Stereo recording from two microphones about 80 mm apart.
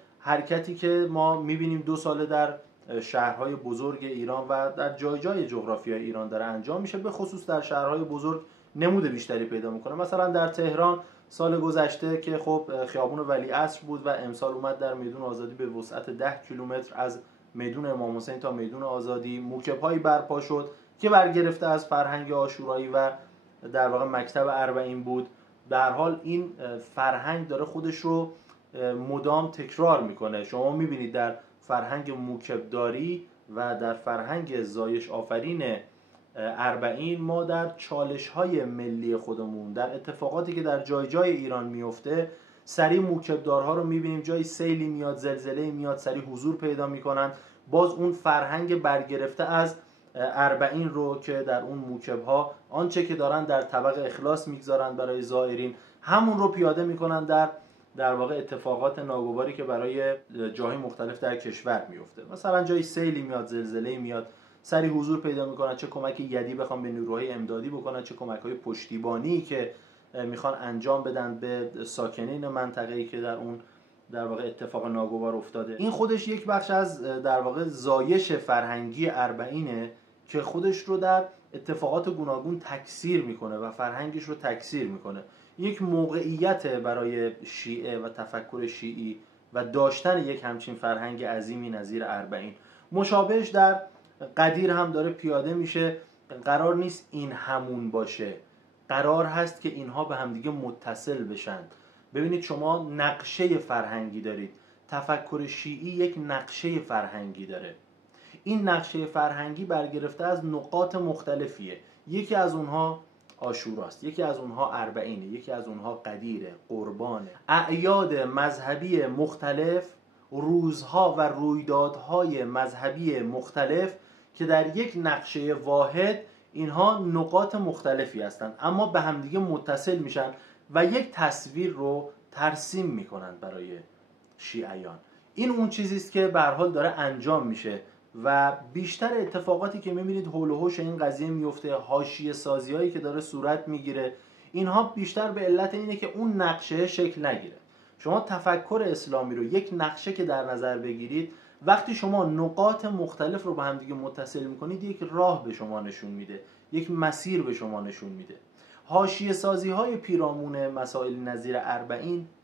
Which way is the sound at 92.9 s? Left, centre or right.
Right.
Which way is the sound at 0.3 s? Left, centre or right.
Right.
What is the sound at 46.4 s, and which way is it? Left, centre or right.
Speech, right.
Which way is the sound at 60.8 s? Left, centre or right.
Right.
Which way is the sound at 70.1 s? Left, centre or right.
Right.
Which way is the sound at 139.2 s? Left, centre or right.
Right.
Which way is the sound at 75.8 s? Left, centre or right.
Right.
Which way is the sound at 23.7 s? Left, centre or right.
Right.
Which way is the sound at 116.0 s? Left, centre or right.
Right.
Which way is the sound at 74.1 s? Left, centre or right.
Right.